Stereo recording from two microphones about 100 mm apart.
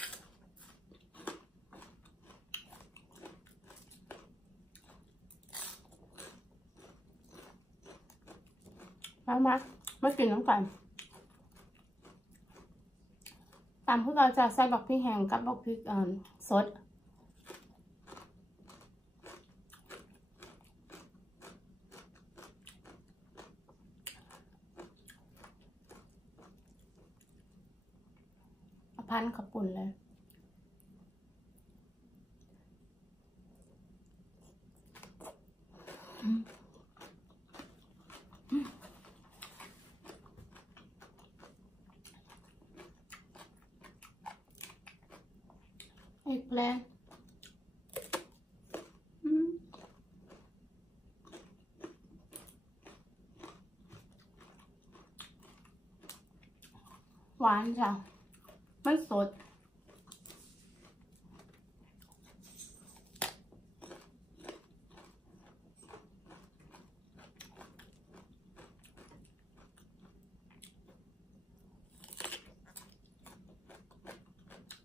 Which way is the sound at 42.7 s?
10° left (ahead or behind).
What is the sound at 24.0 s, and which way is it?
Biting, 20° left (ahead or behind).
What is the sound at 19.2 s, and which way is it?
Biting, 25° left (ahead or behind).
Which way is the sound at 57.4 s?
20° left (ahead or behind).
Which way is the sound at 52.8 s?
25° left (ahead or behind).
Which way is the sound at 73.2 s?
20° left (ahead or behind).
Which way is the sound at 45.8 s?
20° left (ahead or behind).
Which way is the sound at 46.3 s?
30° left (ahead or behind).